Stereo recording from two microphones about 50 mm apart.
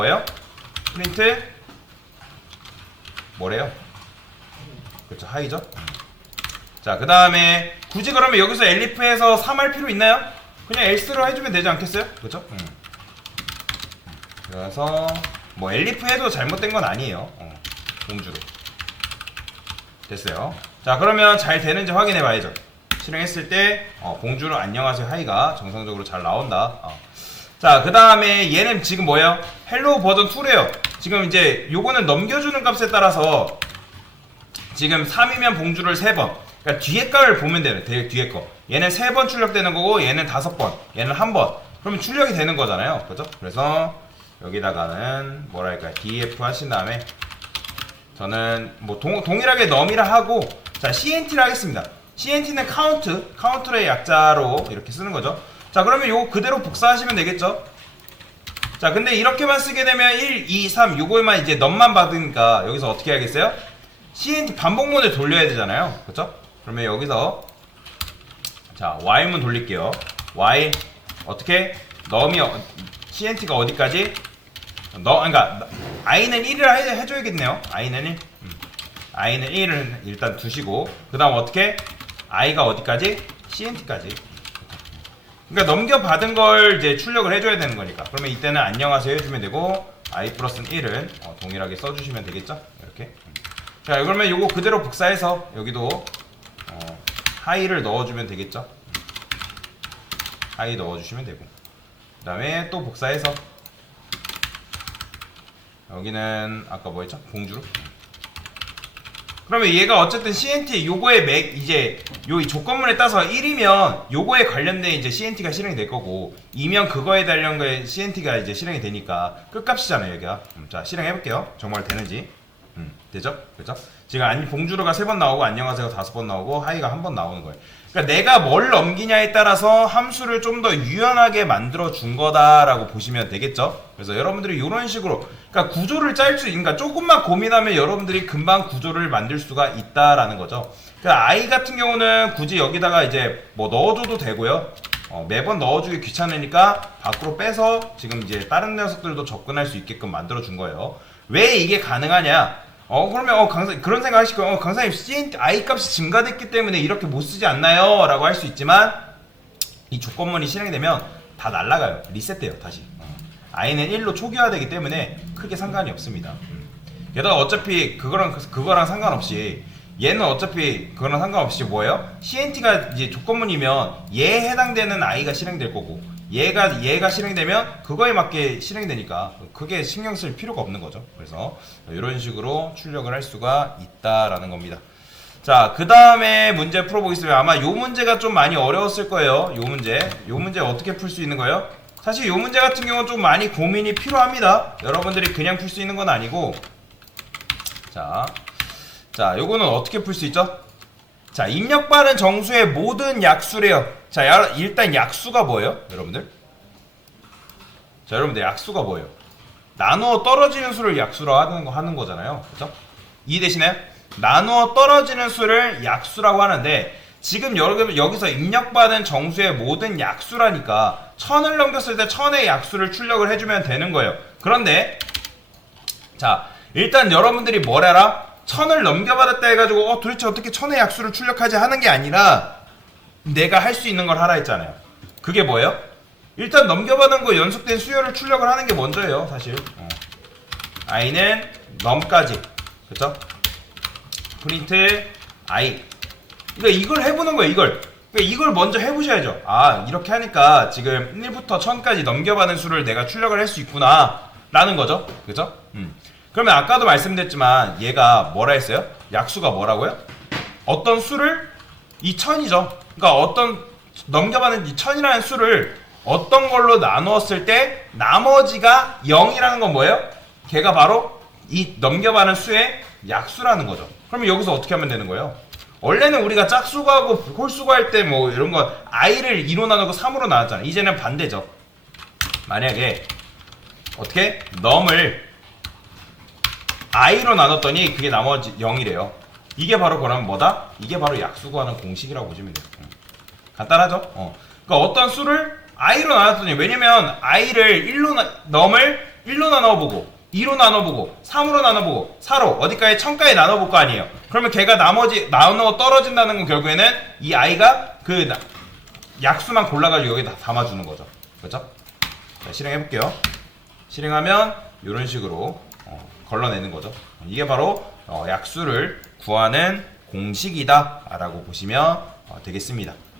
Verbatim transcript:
뭐예요? 프린트 뭐래요? 그렇죠, 하이죠. 자, 그 다음에 굳이 그러면 여기서 엘리프에서 삼 할 필요 있나요? 그냥 엘스로 해주면 되지 않겠어요? 그렇죠? 음. 그래서 뭐 엘리프 해도 잘못된 건 아니에요. 어, 공주로 됐어요. 자, 그러면 잘 되는지 확인해 봐야죠. 실행했을 때 어, 봉주로 안녕하세요 하이가 정상적으로 잘 나온다. 어. 자, 그 다음에 얘는 지금 뭐예요? 헬로우 버전 이래요. 지금 이제 요거는 넘겨주는 값에 따라서 지금 삼이면 봉주를 세 번, 그러니까 뒤에 값을 보면 되네. 뒤에 거. 얘는 세 번 출력되는 거고 얘는 다섯 번, 얘는 한 번. 그러면 출력이 되는 거잖아요. 그죠? 그래서 여기다가는 뭐랄까 디이에프 하신 다음에 저는 뭐 동, 동일하게 넘이라 하고, 자, 씨엔티를 하겠습니다. 씨엔티는 카운트, 카운트의 약자로 이렇게 쓰는 거죠. 자, 그러면 요거 그대로 복사하시면 되겠죠. 자, 근데 이렇게만 쓰게 되면 일, 이, 삼 요거에만 이제 넘만 받으니까 여기서 어떻게 하겠어요? 씨엔티 반복문을 돌려야 되잖아요. 그쵸? 그러면 여기서 자, while문 돌릴게요. while 어떻게? 넘이 씨엔티가 어디까지? 너, 그러니까 i는 일이라 해, 해줘야겠네요. i는 일. 음. i는 일을 일단 두시고, 그 다음 어떻게? i가 어디까지? 씨엔티까지. 그러니까 넘겨받은 걸 이제 출력을 해줘야 되는 거니까. 그러면 이때는 안녕하세요 해주면 되고, i 플러스 일은 어, 동일하게 써주시면 되겠죠? 이렇게. 자, 그러면 요거 그대로 복사해서 여기도 어, 하이를 넣어주면 되겠죠? 하이 넣어주시면 되고, 그 다음에 또 복사해서 여기는 아까 뭐였죠? 봉주로. 그러면 얘가 어쨌든 씨엔티 요거에 맥 이제 요 조건문에 따서 일이면 요거에 관련된 이제 씨엔티가 실행이 될 거고, 이면 그거에 관련 거에 씨엔티가 이제 실행이 되니까 끝값이잖아요, 여기가. 음, 자, 실행해 볼게요. 정말 되는지. 음, 되죠? 그죠? 지금 아니 봉주로가 세 번 나오고 안녕하세요 다섯 번 나오고 하이가 한 번 나오는 거예요. 그러니까 내가 뭘 넘기냐에 따라서 함수를 좀 더 유연하게 만들어 준 거다라고 보시면 되겠죠? 그래서 여러분들이 이런 식으로, 그러니까 구조를 짤 수, 그러니까 조금만 고민하면 여러분들이 금방 구조를 만들 수가 있다라는 거죠. 그러니까 i 같은 경우는 굳이 여기다가 이제 뭐 넣어줘도 되고요. 어, 매번 넣어주기 귀찮으니까 밖으로 빼서 지금 이제 다른 녀석들도 접근할 수 있게끔 만들어 준 거예요. 왜 이게 가능하냐? 어, 그러면, 어, 강사, 그런 생각 하실 거예요. 어, 강사님, 씨엔티, i 값이 증가됐기 때문에 이렇게 못 쓰지 않나요? 라고 할 수 있지만, 이 조건문이 실행이 되면 다 날아가요. 리셋돼요, 다시. 어. i는 일로 초기화되기 때문에 크게 상관이 없습니다. 음. 게다가 어차피 그거랑 그거랑 상관없이 얘는 어차피 그거랑 상관없이 뭐예요? 씨엔티가 이제 조건문이면 얘에 해당되는 i가 실행될 거고 얘가 얘가 실행되면 그거에 맞게 실행되니까 그게 신경 쓸 필요가 없는 거죠. 그래서 이런 식으로 출력을 할 수가 있다라는 겁니다. 자, 그 다음에 문제 풀어보겠습니다. 아마 요 문제가 좀 많이 어려웠을 거예요. 요 문제. 요 문제 어떻게 풀 수 있는 거예요? 사실 요 문제 같은 경우는 좀 많이 고민이 필요합니다. 여러분들이 그냥 풀 수 있는 건 아니고. 자, 자, 요거는 어떻게 풀 수 있죠? 자, 입력받은 정수의 모든 약수래요. 자, 일단 약수가 뭐예요? 여러분들? 자, 여러분들 약수가 뭐예요? 나누어 떨어지는 수를 약수로 하는, 거, 하는 거잖아요. 그죠? 이해되시나요? 나누어 떨어지는 수를 약수라고 하는데 지금 여러분 여기서 입력받은 정수의 모든 약수라니까 천을 넘겼을 때 천의 약수를 출력을 해주면 되는 거예요. 그런데 자, 일단 여러분들이 뭘 알아? 천을 넘겨받았다 해가지고 어 도대체 어떻게 천의 약수를 출력하지 하는 게 아니라 내가 할 수 있는 걸 하라 했잖아요. 그게 뭐예요? 일단 넘겨받은 거 연속된 수열을 출력을 하는 게 먼저예요. 사실 어. i는 넘까지 그쵸? 프린트 i. 그러니까 이걸 해보는 거예요. 이걸 그러니까 이걸 먼저 해보셔야죠. 아, 이렇게 하니까 지금 일부터 천까지 넘겨받은 수를 내가 출력을 할 수 있구나 라는 거죠. 그죠? 음. 그러면 아까도 말씀드렸지만 얘가 뭐라 했어요? 약수가 뭐라고요? 어떤 수를 이 천이죠. 그러니까 어떤 넘겨받은 이 천이라는 수를 어떤 걸로 나누었을 때 나머지가 영이라는 건 뭐예요? 걔가 바로 이 넘겨받은 수의 약수라는 거죠. 그러면 여기서 어떻게 하면 되는 거예요? 원래는 우리가 짝수 구하고 홀수 구할 때 뭐 이런 거 i를 이로 나누고 삼으로 나눴잖아요. 이제는 반대죠. 만약에 어떻게? 넘을 i로 나눴더니 그게 나머지 영이래요. 이게 바로 그러면 뭐다? 이게 바로 약수 구하는 공식이라고 보시면 돼요. 간단하죠? 어. 그러니까 어떤 수를 i로 나눴더니 왜냐면 i를 일로 나, 넘을 일로 나눠보고 이로 나눠보고 삼으로 나눠보고 사로 어디까지 천까지 나눠볼 거 아니에요. 그러면 걔가 나머지 나누어 떨어진다는 건 결국에는 이 i가 그 나, 약수만 골라가지고 여기다 담아주는 거죠. 그렇죠? 자, 실행해볼게요. 실행하면 이런 식으로 어, 걸러내는 거죠. 이게 바로 어, 약수를 구하는 공식이다 라고 보시면 어, 되겠습니다.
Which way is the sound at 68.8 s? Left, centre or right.
Centre.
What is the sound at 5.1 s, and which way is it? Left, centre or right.
A man's voice, centre.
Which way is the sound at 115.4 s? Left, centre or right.
Centre.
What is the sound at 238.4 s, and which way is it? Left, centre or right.
A man's voice, centre.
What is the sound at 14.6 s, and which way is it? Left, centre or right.
A man's voice, centre.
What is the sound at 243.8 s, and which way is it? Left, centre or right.
Typing, right.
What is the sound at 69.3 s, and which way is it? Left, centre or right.
Speech, centre.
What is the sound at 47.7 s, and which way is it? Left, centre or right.
Typing, centre.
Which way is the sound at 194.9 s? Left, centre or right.
Centre.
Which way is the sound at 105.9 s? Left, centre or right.
Centre.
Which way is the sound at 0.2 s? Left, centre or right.
Centre.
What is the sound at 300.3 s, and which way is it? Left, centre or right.
Speech, centre.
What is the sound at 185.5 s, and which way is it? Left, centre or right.
A man's voice, centre.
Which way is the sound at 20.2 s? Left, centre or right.
Centre.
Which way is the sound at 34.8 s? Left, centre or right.
Centre.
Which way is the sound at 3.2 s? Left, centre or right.
Centre.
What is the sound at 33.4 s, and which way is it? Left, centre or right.
Speech, right.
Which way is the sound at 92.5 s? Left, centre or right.
Centre.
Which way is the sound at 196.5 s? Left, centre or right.
Centre.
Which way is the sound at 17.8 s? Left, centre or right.
Centre.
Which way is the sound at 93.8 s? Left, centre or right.
Centre.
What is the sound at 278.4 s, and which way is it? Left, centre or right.
Speech, centre.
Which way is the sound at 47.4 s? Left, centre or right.
Centre.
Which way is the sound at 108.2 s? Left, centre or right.
Centre.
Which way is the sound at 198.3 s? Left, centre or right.
Right.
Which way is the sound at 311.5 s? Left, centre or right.
Centre.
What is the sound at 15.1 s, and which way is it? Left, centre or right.
A man's voice, centre.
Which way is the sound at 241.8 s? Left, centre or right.
Centre.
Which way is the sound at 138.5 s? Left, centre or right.
Centre.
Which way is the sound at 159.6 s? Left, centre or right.
Centre.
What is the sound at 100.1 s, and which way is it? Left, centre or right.
Typing, centre.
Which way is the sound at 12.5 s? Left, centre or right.
Centre.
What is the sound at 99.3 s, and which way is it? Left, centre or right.
Typing, right.